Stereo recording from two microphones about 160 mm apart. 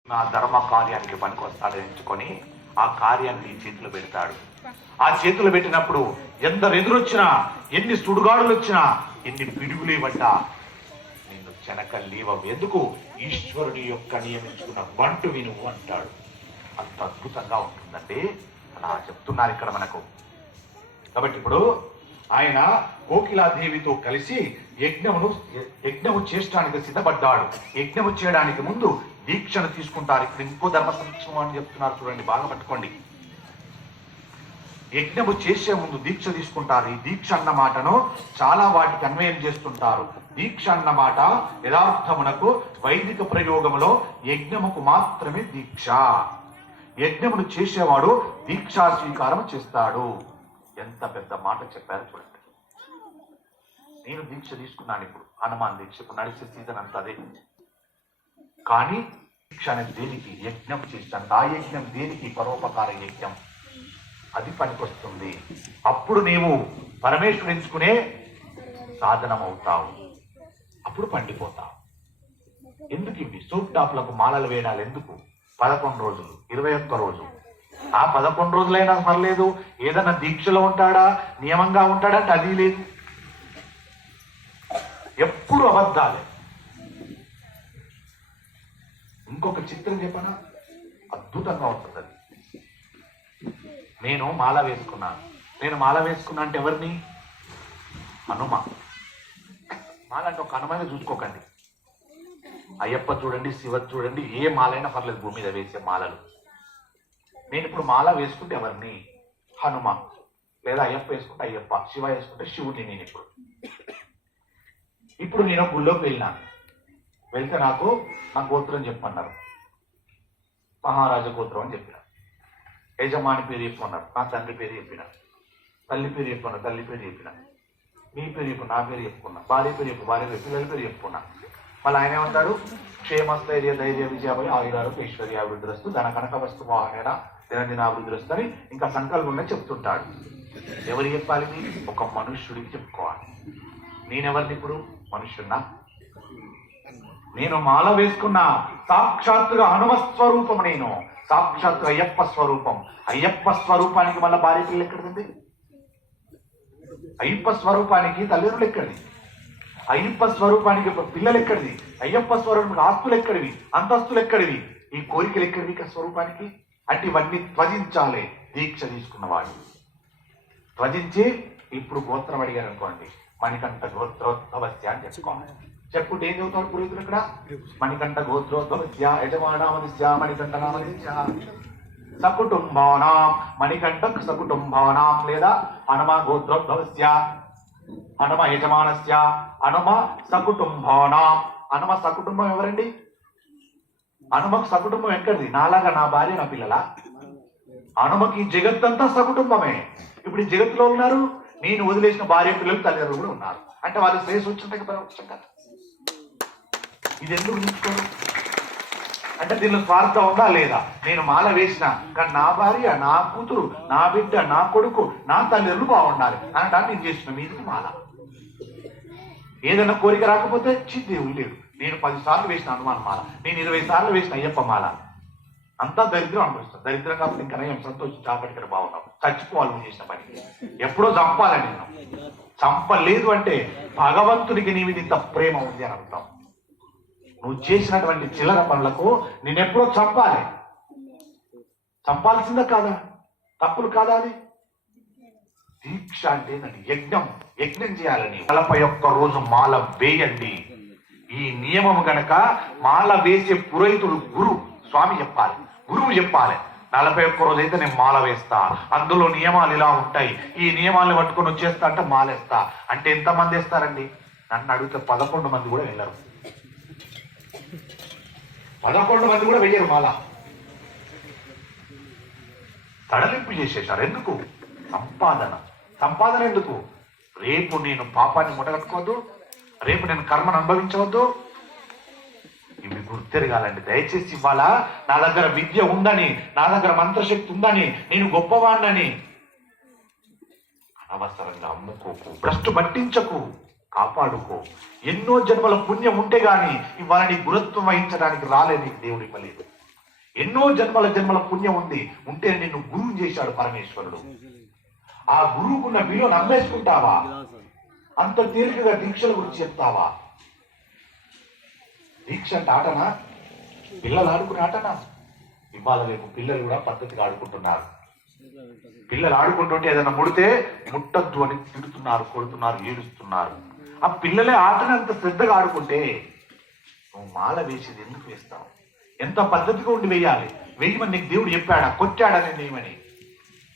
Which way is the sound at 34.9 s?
5° right (ahead or behind).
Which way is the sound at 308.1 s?
55° left (ahead or behind).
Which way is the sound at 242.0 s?
30° left (ahead or behind).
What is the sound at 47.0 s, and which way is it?
A man's voice, 10° right (ahead or behind).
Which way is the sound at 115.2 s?
60° left (ahead or behind).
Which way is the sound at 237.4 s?
15° left (ahead or behind).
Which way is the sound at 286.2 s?
35° right (ahead or behind).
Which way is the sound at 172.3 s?
25° left (ahead or behind).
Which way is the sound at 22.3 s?
55° left (ahead or behind).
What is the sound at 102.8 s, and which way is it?
A man's voice, centre (ahead or behind).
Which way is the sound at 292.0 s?
25° right (ahead or behind).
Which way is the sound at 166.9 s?
25° left (ahead or behind).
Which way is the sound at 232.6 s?
Centre (ahead or behind).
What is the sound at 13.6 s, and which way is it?
A man's voice, 45° right (ahead or behind).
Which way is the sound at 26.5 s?
30° left (ahead or behind).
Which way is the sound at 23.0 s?
70° left (ahead or behind).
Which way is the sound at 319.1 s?
25° left (ahead or behind).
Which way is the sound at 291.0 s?
40° right (ahead or behind).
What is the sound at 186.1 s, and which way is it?
Speech, 35° left (ahead or behind).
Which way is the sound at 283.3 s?
20° right (ahead or behind).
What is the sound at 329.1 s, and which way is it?
Speech, 10° left (ahead or behind).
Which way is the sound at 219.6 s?
5° left (ahead or behind).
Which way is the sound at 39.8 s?
30° right (ahead or behind).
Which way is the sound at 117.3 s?
50° left (ahead or behind).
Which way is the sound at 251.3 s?
Centre (ahead or behind).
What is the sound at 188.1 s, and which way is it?
A man's voice, 50° left (ahead or behind).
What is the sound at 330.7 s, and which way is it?
Speech, 10° left (ahead or behind).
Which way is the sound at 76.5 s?
10° right (ahead or behind).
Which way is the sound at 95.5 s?
Centre (ahead or behind).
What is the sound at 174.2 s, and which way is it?
Speech, 40° left (ahead or behind).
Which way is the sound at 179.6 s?
30° left (ahead or behind).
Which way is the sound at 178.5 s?
45° left (ahead or behind).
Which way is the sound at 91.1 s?
20° left (ahead or behind).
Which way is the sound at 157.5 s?
10° left (ahead or behind).